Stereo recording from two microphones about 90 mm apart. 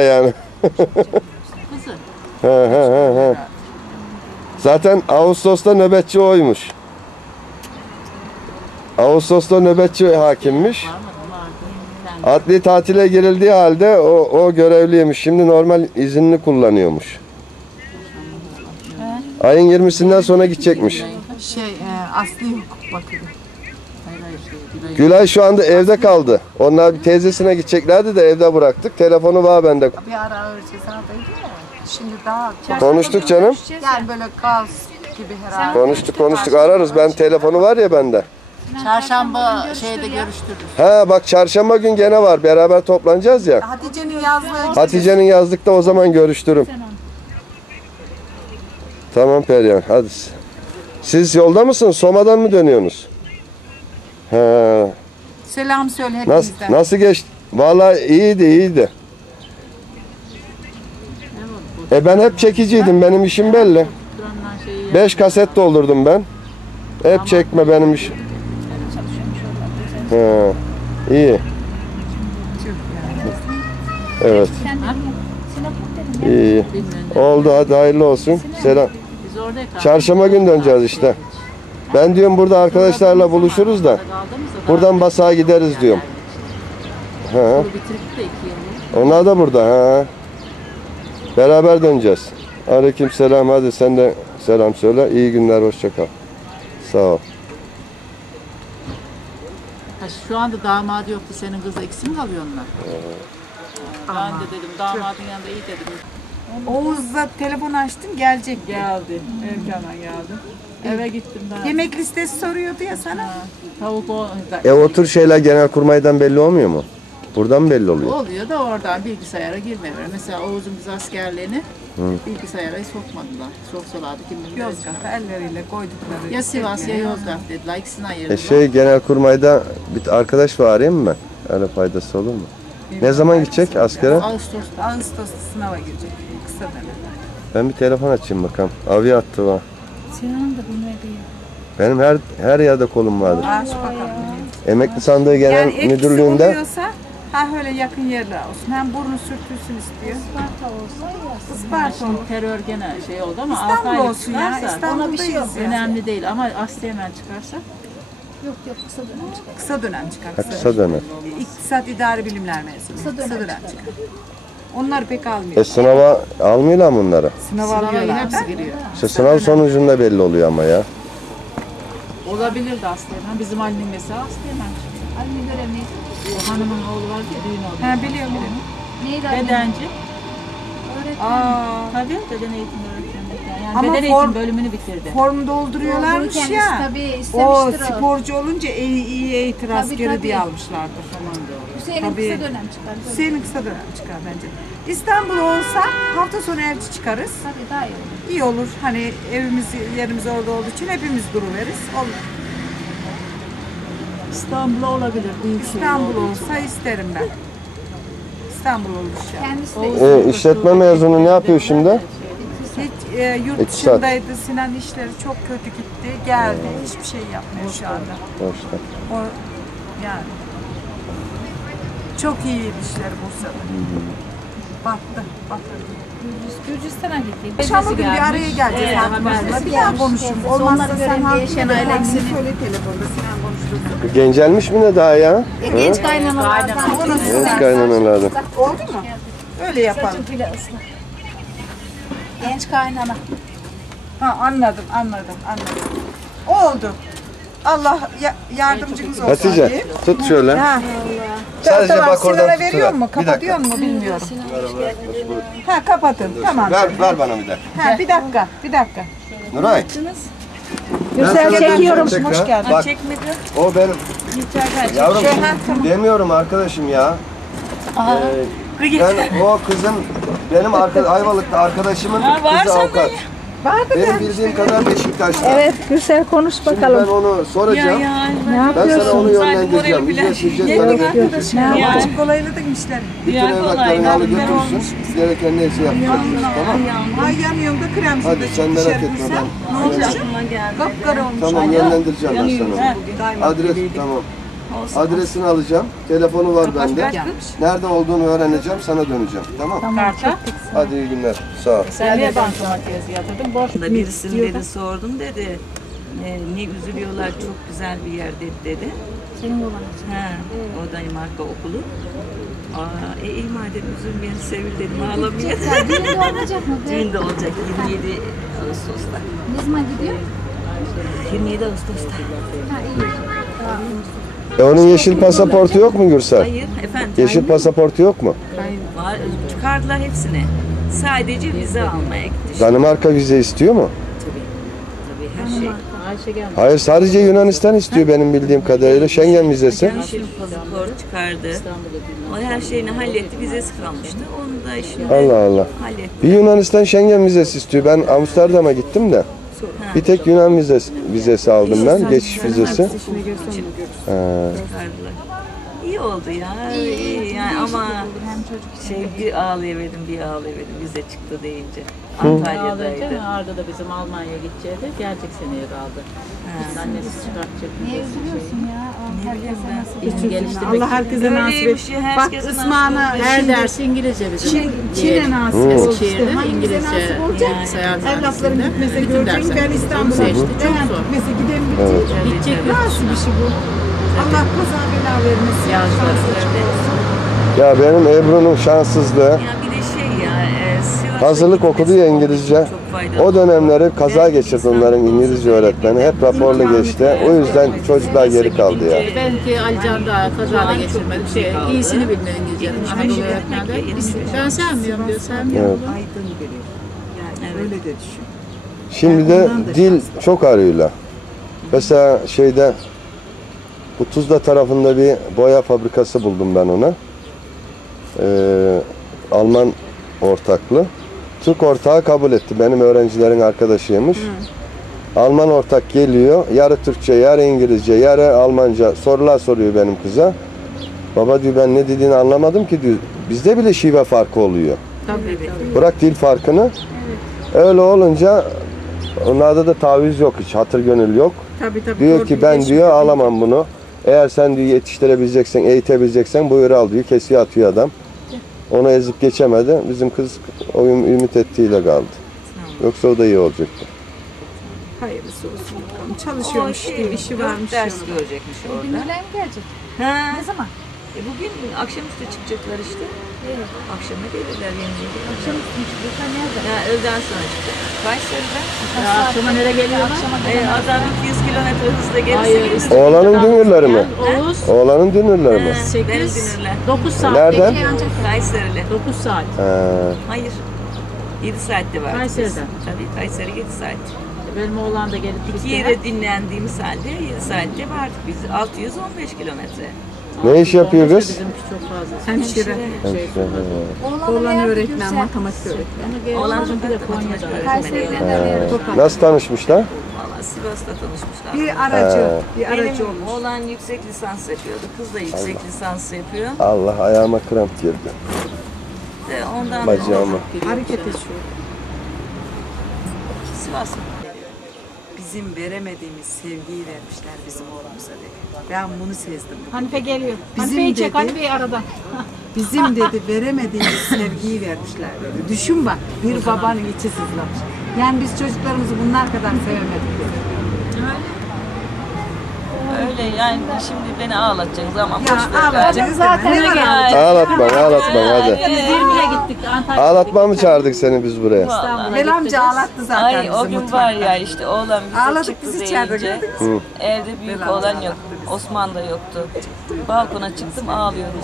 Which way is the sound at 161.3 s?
Centre (ahead or behind).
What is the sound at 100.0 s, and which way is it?
Speech, 5° left (ahead or behind).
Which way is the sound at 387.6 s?
40° left (ahead or behind).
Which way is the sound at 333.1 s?
5° left (ahead or behind).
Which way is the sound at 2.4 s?
5° left (ahead or behind).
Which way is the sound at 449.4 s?
45° left (ahead or behind).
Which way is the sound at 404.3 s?
5° left (ahead or behind).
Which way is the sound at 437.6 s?
5° left (ahead or behind).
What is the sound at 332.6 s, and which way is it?
Speech, 45° left (ahead or behind).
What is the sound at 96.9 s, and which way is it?
Speech, 25° left (ahead or behind).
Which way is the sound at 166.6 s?
35° left (ahead or behind).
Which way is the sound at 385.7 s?
Centre (ahead or behind).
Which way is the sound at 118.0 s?
5° left (ahead or behind).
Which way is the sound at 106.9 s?
Centre (ahead or behind).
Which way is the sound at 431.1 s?
40° left (ahead or behind).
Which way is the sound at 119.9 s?
Centre (ahead or behind).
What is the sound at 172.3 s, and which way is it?
Speech, centre (ahead or behind).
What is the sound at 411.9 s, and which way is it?
A man's voice, 45° left (ahead or behind).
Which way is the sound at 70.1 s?
10° left (ahead or behind).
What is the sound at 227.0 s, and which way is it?
A woman's voice, centre (ahead or behind).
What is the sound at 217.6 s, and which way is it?
A woman's voice, 5° right (ahead or behind).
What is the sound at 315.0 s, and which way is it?
Speech, centre (ahead or behind).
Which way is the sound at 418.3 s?
10° left (ahead or behind).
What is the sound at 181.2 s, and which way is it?
Speech, 5° right (ahead or behind).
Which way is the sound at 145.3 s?
5° left (ahead or behind).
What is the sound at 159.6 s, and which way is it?
Speech, centre (ahead or behind).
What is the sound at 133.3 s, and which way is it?
Speech, 5° left (ahead or behind).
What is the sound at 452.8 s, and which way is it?
Speech, 5° left (ahead or behind).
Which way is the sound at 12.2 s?
5° left (ahead or behind).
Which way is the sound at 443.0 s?
5° left (ahead or behind).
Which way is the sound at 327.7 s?
45° left (ahead or behind).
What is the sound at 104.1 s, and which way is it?
Speech, centre (ahead or behind).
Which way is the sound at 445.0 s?
35° left (ahead or behind).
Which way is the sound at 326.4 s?
Centre (ahead or behind).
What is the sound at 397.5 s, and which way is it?
Speech, 20° left (ahead or behind).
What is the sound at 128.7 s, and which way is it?
Speech, 45° left (ahead or behind).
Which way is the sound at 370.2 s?
5° left (ahead or behind).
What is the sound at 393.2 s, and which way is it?
Speech, 45° left (ahead or behind).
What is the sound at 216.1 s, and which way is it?
Music, centre (ahead or behind).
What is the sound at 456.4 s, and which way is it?
Speech, centre (ahead or behind).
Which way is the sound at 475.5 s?
Centre (ahead or behind).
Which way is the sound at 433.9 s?
45° left (ahead or behind).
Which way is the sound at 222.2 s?
Centre (ahead or behind).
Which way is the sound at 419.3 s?
45° left (ahead or behind).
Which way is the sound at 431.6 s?
45° left (ahead or behind).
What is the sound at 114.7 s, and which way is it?
Speech, 40° left (ahead or behind).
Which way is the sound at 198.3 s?
Centre (ahead or behind).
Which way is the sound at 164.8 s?
5° right (ahead or behind).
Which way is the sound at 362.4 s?
10° left (ahead or behind).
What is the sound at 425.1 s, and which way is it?
A man's voice, 40° left (ahead or behind).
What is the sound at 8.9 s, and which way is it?
Speech, 5° left (ahead or behind).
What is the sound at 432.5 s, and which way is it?
Speech, 5° left (ahead or behind).